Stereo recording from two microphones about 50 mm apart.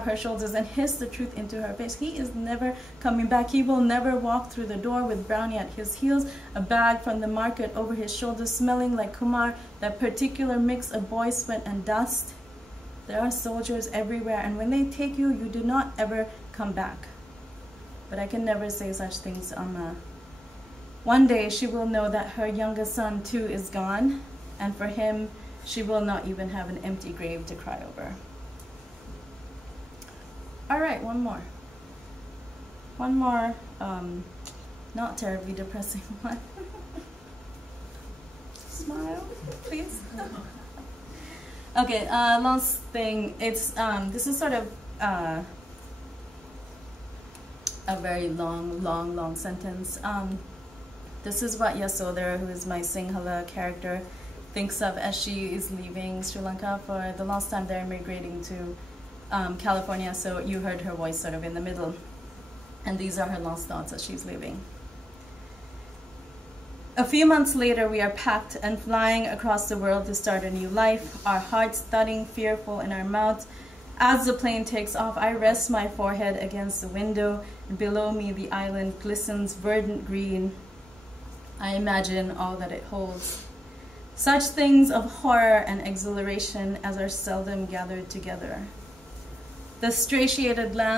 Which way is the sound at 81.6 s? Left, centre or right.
Centre.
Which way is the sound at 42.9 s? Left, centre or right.
Centre.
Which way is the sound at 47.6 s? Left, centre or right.
Centre.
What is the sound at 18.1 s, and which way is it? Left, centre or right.
Speech, centre.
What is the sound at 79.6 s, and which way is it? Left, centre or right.
A woman's voice, right.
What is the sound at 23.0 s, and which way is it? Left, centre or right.
A woman's voice, centre.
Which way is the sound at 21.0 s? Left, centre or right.
Centre.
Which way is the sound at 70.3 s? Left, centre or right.
Right.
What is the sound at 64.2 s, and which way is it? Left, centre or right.
Speech, centre.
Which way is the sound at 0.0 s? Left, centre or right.
Centre.